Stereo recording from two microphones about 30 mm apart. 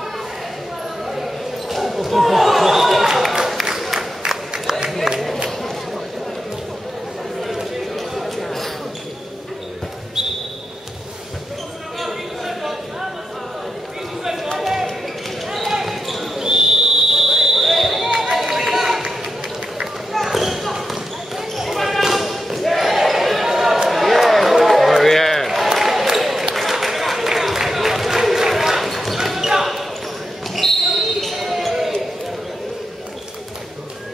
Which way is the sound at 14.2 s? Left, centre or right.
Centre.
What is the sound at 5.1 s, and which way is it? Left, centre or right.
Run, centre.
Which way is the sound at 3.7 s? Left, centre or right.
Centre.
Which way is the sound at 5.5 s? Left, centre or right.
Centre.